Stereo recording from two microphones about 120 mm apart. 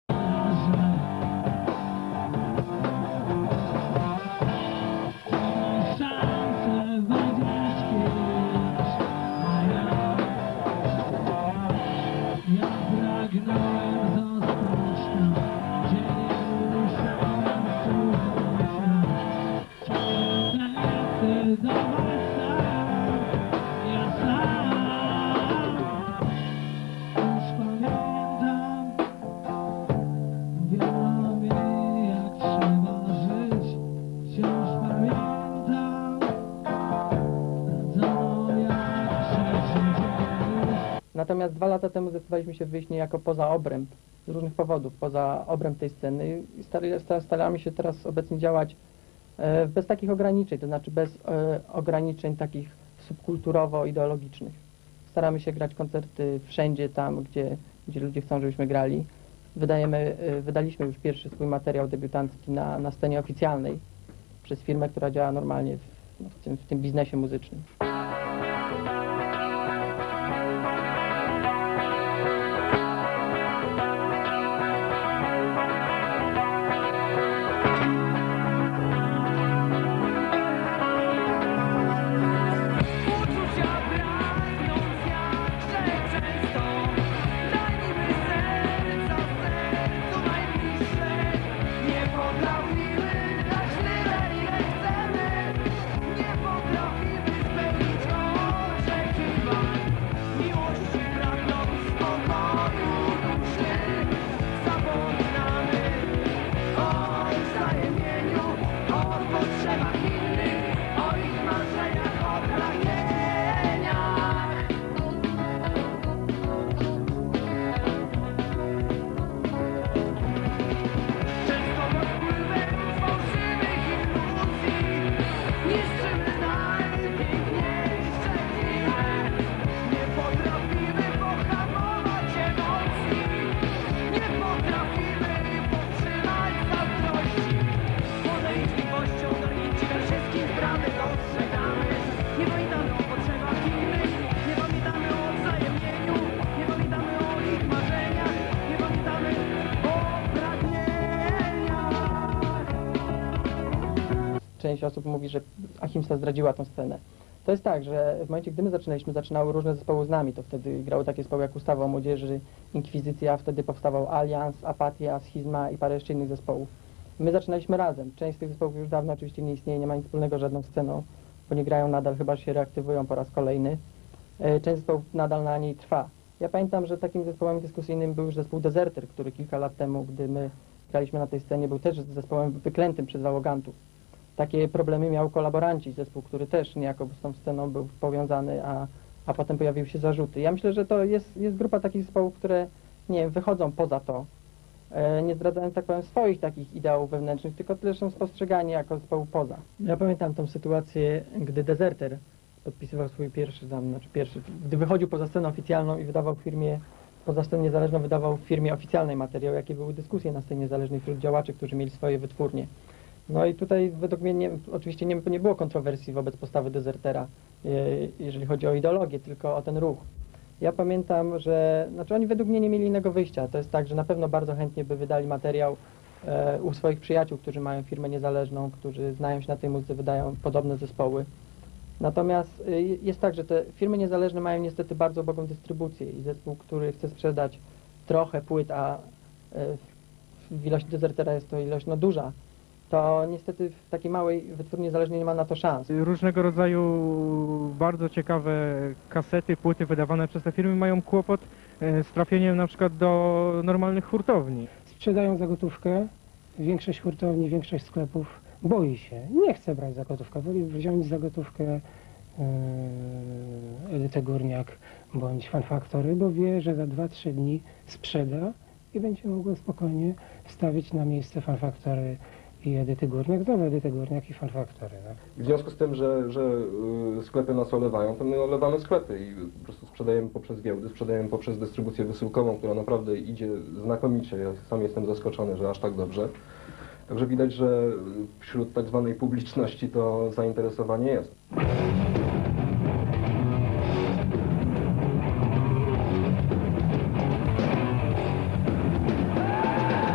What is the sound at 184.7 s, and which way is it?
A man's voice, 15° left (ahead or behind).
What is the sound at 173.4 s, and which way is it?
Speech, 10° left (ahead or behind).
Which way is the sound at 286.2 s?
60° left (ahead or behind).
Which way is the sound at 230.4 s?
20° left (ahead or behind).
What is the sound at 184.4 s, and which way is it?
Speech, 10° left (ahead or behind).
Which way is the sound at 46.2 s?
10° left (ahead or behind).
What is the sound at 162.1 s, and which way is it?
Speech, 10° left (ahead or behind).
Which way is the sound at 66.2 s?
Centre (ahead or behind).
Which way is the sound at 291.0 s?
10° left (ahead or behind).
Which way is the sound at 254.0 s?
15° left (ahead or behind).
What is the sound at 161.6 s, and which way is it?
A man's voice, 25° left (ahead or behind).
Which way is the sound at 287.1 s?
10° left (ahead or behind).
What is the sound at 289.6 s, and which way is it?
Speech, 15° left (ahead or behind).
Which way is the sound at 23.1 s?
10° left (ahead or behind).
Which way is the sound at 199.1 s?
30° left (ahead or behind).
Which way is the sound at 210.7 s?
15° left (ahead or behind).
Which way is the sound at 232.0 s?
15° left (ahead or behind).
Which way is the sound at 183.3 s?
25° left (ahead or behind).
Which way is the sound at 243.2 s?
10° left (ahead or behind).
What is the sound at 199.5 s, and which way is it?
A man's voice, 15° left (ahead or behind).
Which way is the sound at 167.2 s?
15° left (ahead or behind).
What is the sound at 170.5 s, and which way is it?
A man's voice, 25° left (ahead or behind).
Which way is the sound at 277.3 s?
15° left (ahead or behind).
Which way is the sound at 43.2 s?
20° left (ahead or behind).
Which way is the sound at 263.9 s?
10° left (ahead or behind).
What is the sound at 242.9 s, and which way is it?
Speech, 25° left (ahead or behind).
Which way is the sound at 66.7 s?
15° left (ahead or behind).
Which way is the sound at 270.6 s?
15° left (ahead or behind).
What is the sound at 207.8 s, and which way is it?
A man's voice, 15° left (ahead or behind).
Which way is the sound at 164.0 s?
15° left (ahead or behind).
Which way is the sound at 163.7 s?
30° left (ahead or behind).